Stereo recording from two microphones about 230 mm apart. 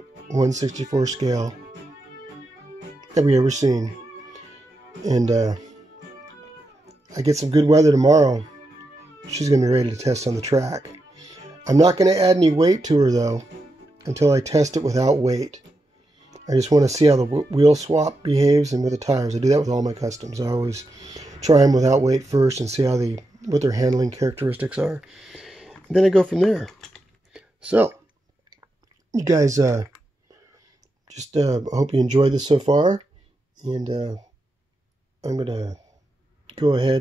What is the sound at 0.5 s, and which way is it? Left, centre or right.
Speech, right.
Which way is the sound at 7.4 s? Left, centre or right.
Centre.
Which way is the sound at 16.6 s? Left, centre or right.
Centre.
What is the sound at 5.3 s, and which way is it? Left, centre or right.
Speech, centre.